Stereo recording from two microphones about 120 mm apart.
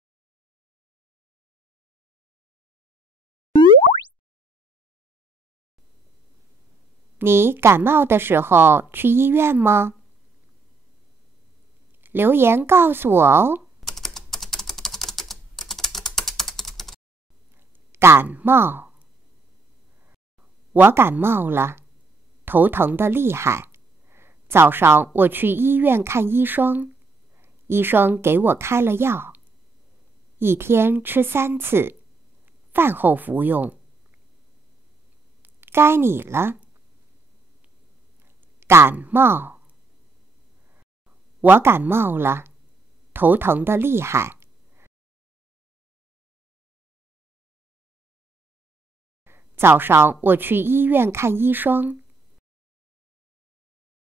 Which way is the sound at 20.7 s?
20° right (ahead or behind).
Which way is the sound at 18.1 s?
15° right (ahead or behind).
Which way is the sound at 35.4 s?
20° right (ahead or behind).